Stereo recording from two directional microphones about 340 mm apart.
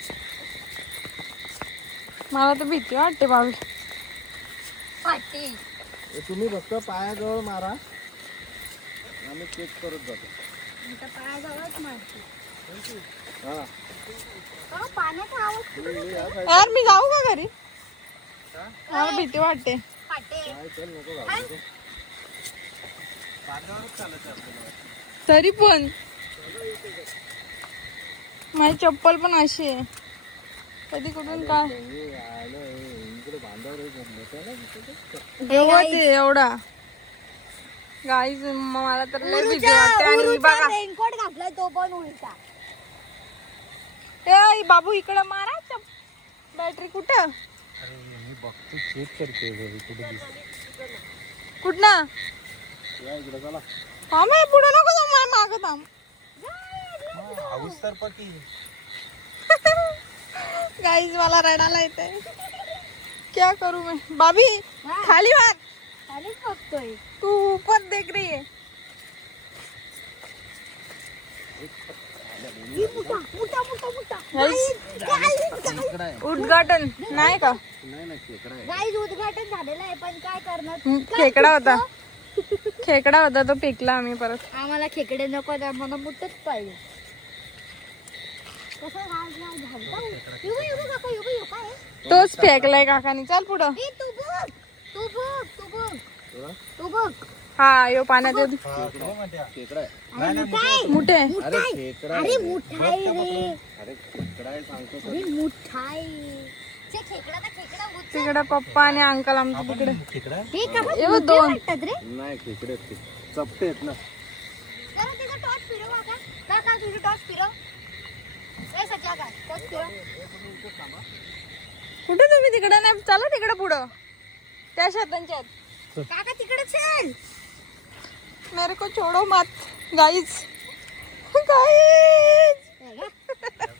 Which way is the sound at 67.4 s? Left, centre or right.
Centre.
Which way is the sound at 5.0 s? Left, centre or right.
Centre.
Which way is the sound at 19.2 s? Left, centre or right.
Centre.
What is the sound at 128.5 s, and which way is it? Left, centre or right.
Speech, centre.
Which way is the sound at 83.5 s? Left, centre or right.
Centre.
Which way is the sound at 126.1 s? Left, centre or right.
Left.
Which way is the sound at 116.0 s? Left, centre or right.
Left.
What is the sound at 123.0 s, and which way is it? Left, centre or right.
Speech, centre.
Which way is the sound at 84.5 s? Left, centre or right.
Left.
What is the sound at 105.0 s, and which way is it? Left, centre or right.
Speech, centre.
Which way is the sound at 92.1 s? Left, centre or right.
Centre.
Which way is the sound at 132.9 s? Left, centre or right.
Centre.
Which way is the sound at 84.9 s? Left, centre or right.
Centre.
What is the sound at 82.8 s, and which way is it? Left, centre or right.
Speech, centre.